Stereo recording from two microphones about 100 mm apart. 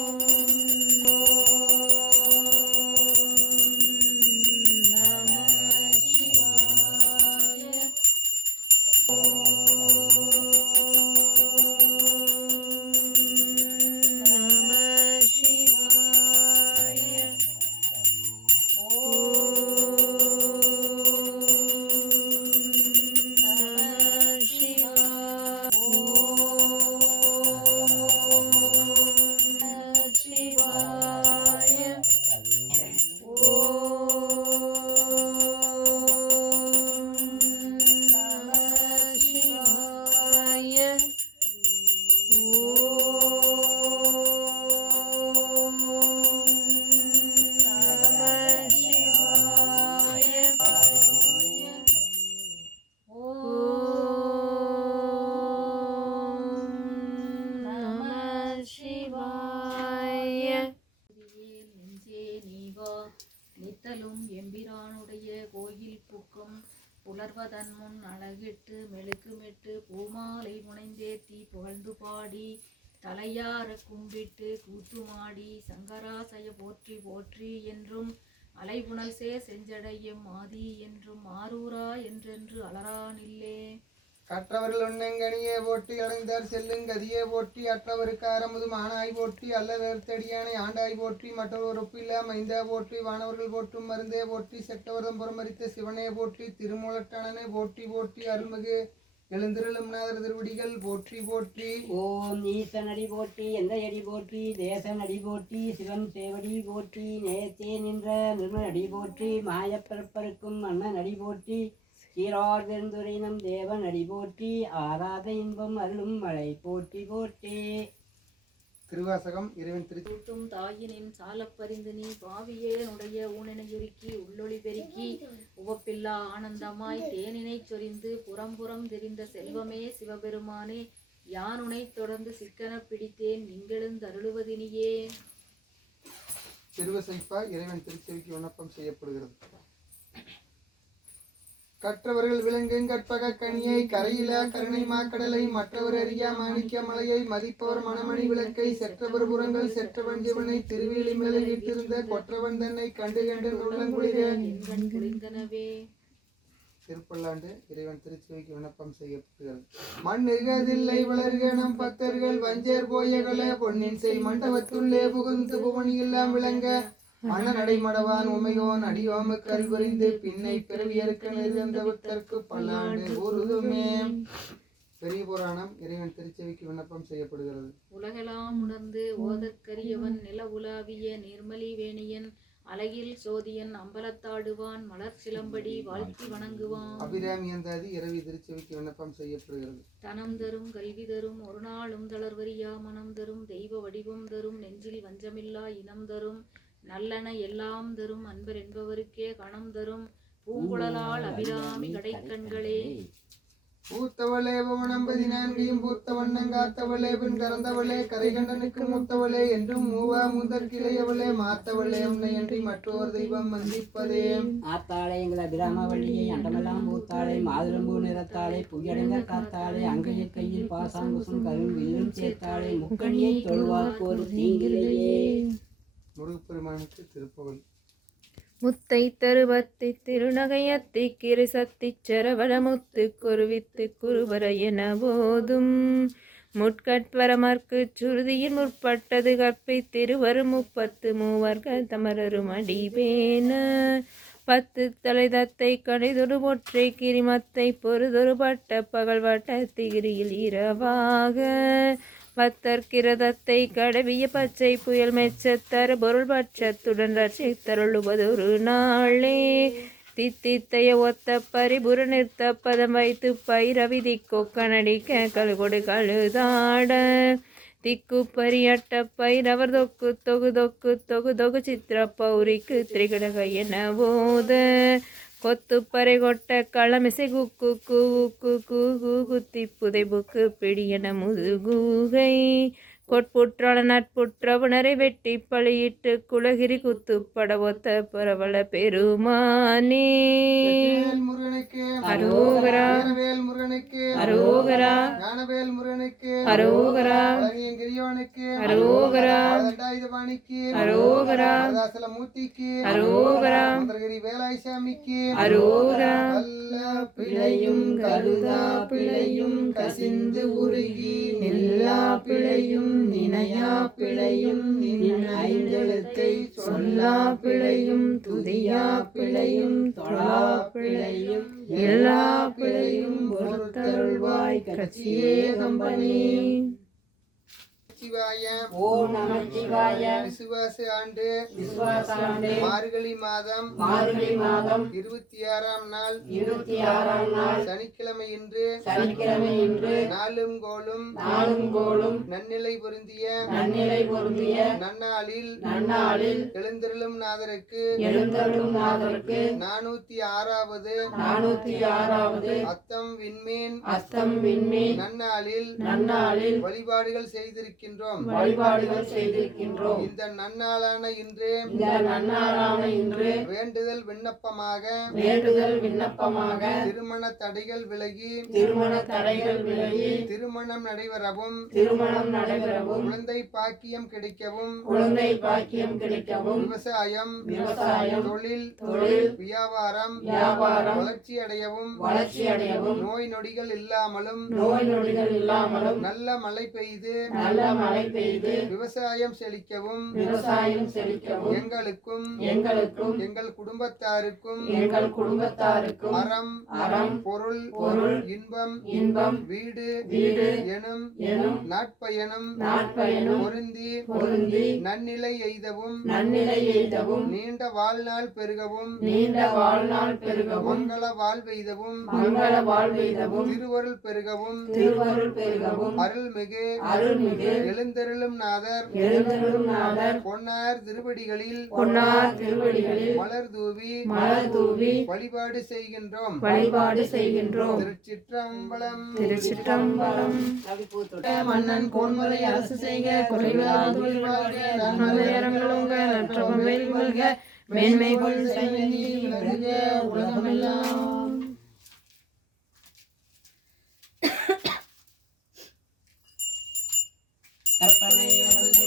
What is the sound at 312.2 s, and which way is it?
Mantra, 25° right (ahead or behind).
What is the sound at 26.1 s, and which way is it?
Music, 25° left (ahead or behind).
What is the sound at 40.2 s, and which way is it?
Music, 35° right (ahead or behind).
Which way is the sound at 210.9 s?
45° right (ahead or behind).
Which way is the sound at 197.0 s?
10° right (ahead or behind).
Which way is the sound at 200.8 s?
10° right (ahead or behind).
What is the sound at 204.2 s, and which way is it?
Speech, 50° right (ahead or behind).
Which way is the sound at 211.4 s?
40° right (ahead or behind).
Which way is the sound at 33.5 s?
40° right (ahead or behind).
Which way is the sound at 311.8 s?
25° right (ahead or behind).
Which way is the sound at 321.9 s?
20° right (ahead or behind).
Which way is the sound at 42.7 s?
30° right (ahead or behind).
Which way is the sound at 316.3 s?
25° right (ahead or behind).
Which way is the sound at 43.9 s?
35° right (ahead or behind).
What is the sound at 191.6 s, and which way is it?
Speech, 15° right (ahead or behind).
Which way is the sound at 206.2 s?
30° right (ahead or behind).